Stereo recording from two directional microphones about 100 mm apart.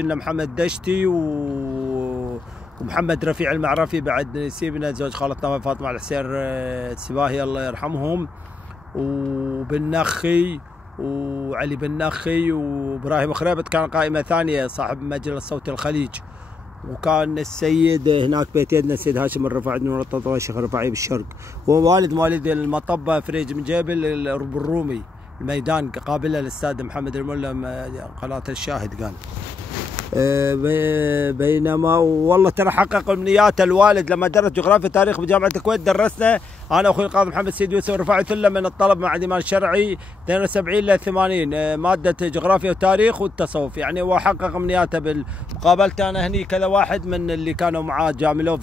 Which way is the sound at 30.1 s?
30° right (ahead or behind).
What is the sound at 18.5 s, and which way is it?
Mantra, 25° right (ahead or behind).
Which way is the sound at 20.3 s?
30° right (ahead or behind).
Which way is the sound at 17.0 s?
10° right (ahead or behind).